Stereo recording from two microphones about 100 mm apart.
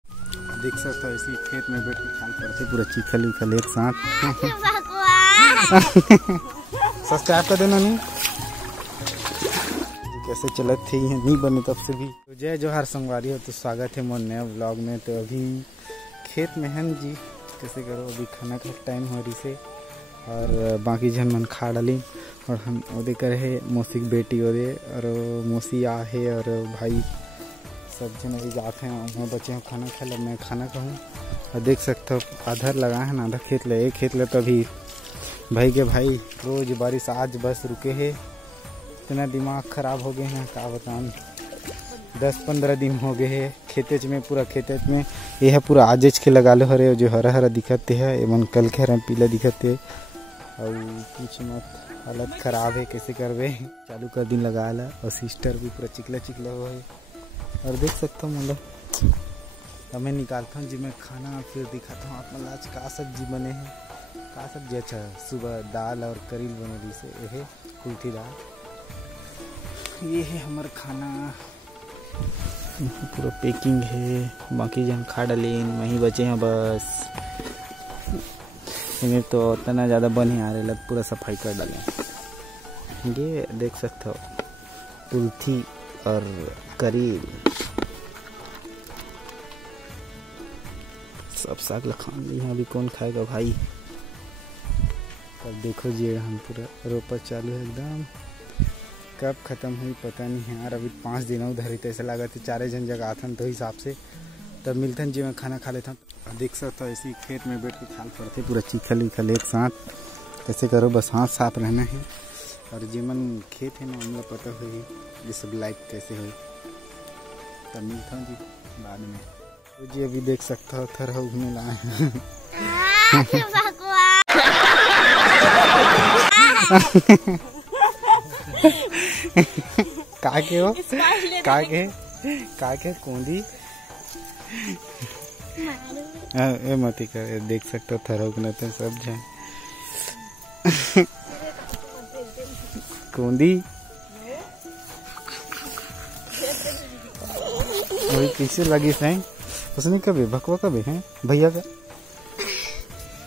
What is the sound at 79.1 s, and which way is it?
Speech, 15° right (ahead or behind).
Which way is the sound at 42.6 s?
20° left (ahead or behind).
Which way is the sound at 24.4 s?
5° right (ahead or behind).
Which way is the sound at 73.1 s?
5° right (ahead or behind).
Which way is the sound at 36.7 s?
15° left (ahead or behind).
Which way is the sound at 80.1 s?
Centre (ahead or behind).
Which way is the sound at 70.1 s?
5° left (ahead or behind).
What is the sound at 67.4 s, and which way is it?
Speech, 5° left (ahead or behind).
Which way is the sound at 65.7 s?
10° left (ahead or behind).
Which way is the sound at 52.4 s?
35° left (ahead or behind).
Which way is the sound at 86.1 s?
30° right (ahead or behind).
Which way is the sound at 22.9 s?
15° right (ahead or behind).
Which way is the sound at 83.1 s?
10° right (ahead or behind).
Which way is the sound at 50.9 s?
Centre (ahead or behind).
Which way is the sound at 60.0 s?
10° left (ahead or behind).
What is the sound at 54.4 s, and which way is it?
Speech, 35° right (ahead or behind).